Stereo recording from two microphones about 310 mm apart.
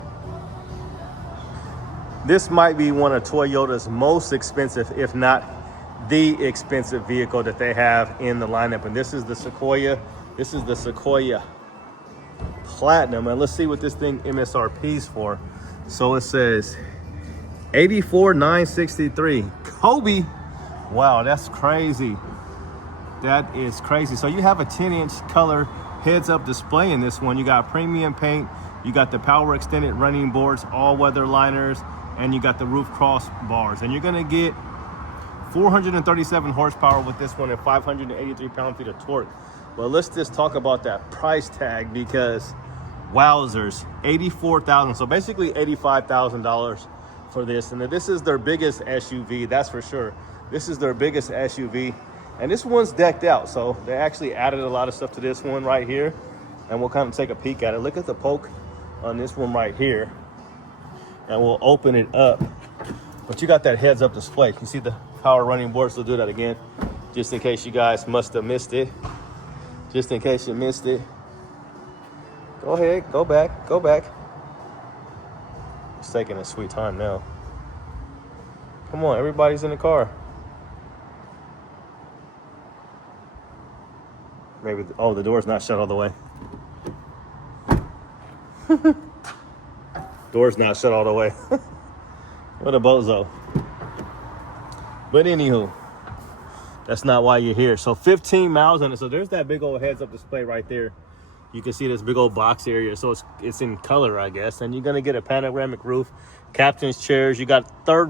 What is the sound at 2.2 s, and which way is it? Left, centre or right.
Speech, centre.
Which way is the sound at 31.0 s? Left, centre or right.
Right.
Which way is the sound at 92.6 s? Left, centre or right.
Centre.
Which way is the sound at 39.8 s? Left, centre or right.
Centre.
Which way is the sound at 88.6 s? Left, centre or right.
Centre.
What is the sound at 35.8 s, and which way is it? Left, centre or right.
Speech, right.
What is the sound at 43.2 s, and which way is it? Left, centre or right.
Speech, right.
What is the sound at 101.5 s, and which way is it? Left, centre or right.
Speech, centre.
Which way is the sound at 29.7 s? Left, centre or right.
Right.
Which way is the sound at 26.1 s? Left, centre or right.
Right.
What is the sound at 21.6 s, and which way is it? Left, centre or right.
Speech, centre.